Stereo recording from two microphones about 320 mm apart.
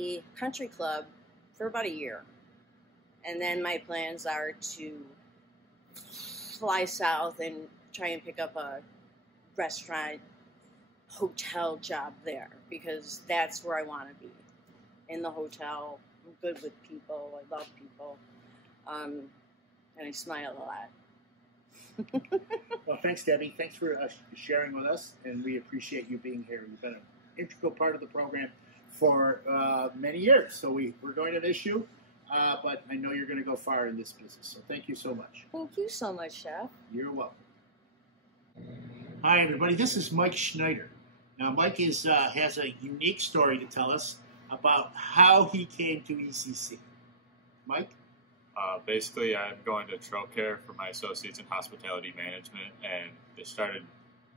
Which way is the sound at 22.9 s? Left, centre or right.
Right.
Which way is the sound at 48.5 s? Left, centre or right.
Centre.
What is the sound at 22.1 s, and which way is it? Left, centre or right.
Speech, centre.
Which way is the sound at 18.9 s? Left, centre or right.
Centre.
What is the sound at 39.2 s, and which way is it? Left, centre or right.
A man's voice, right.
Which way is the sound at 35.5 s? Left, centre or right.
Centre.